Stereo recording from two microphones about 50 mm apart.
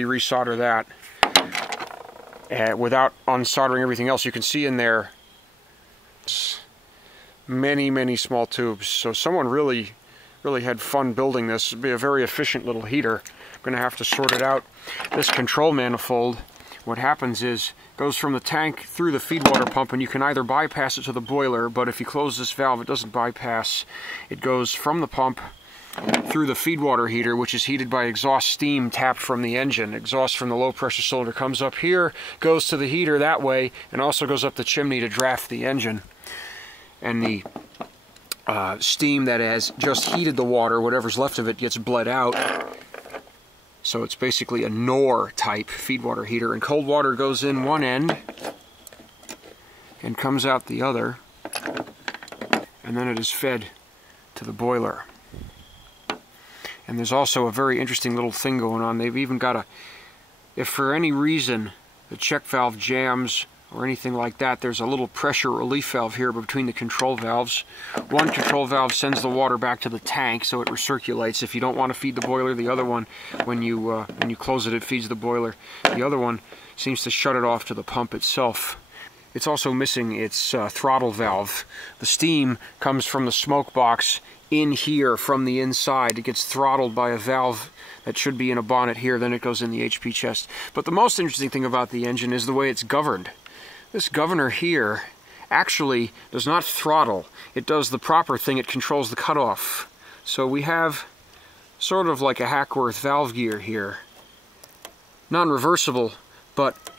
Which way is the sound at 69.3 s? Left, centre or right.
Centre.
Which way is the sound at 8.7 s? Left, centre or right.
Right.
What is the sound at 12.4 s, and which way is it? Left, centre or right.
Speech, centre.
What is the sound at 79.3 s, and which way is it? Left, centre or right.
Speech, centre.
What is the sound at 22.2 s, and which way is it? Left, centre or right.
Speech, left.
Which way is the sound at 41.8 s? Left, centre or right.
Centre.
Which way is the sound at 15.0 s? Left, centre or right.
Centre.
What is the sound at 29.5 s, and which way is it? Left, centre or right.
Speech, centre.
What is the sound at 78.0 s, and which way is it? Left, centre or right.
Speech, left.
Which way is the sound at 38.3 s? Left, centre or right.
Centre.